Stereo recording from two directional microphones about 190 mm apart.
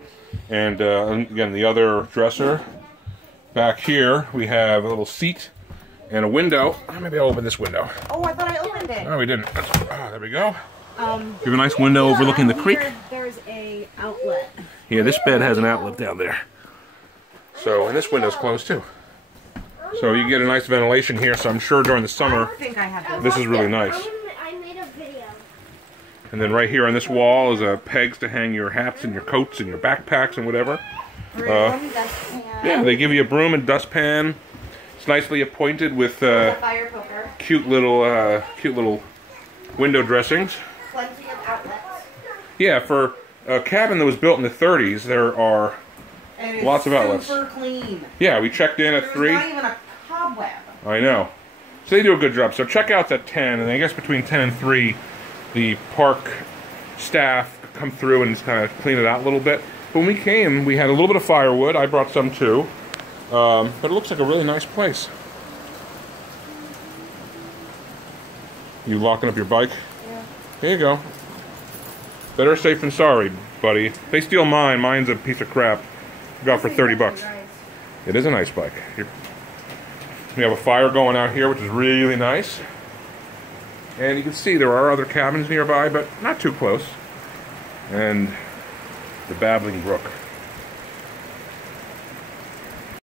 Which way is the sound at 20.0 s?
10° right (ahead or behind).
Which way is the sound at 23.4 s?
5° left (ahead or behind).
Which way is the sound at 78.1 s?
20° left (ahead or behind).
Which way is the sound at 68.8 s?
25° right (ahead or behind).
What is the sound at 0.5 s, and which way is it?
Speech, 5° right (ahead or behind).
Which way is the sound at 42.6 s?
5° left (ahead or behind).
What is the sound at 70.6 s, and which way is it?
Speech, 25° right (ahead or behind).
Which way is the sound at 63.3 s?
25° right (ahead or behind).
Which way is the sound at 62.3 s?
5° right (ahead or behind).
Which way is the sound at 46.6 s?
5° left (ahead or behind).